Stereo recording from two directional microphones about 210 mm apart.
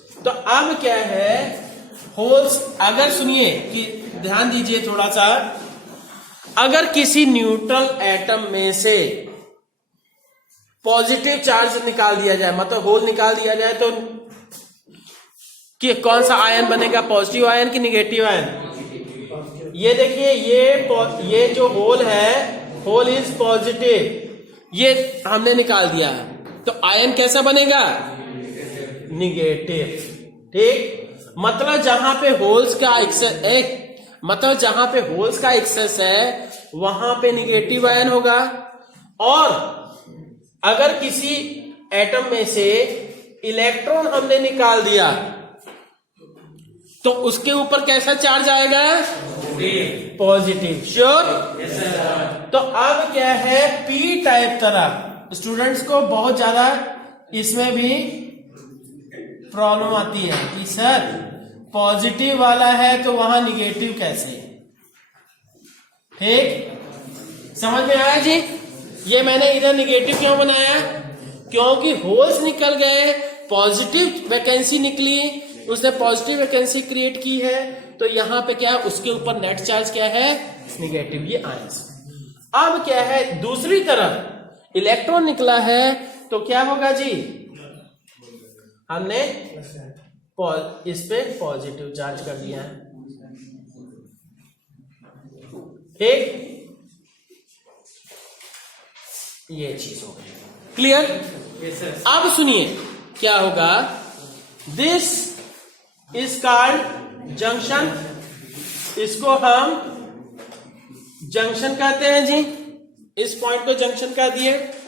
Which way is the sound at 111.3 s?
5° right (ahead or behind).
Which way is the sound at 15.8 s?
5° right (ahead or behind).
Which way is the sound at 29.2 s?
5° left (ahead or behind).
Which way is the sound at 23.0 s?
Centre (ahead or behind).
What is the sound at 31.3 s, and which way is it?
A man's voice, centre (ahead or behind).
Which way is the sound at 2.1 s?
15° left (ahead or behind).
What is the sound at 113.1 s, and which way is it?
A woman's voice, 20° right (ahead or behind).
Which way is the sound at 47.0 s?
30° right (ahead or behind).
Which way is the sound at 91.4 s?
5° right (ahead or behind).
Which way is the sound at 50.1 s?
10° right (ahead or behind).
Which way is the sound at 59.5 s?
15° left (ahead or behind).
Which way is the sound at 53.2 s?
15° left (ahead or behind).